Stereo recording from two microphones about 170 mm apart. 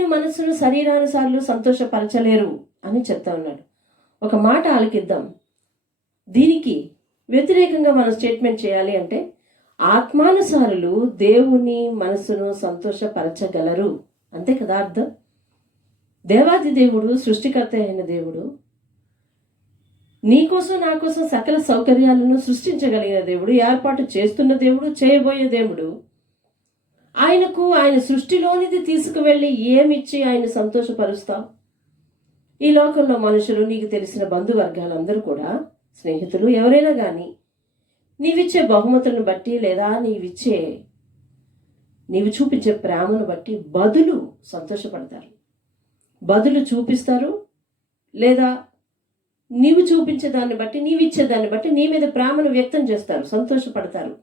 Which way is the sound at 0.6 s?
55° right (ahead or behind).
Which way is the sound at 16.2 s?
55° right (ahead or behind).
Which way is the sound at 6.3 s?
55° right (ahead or behind).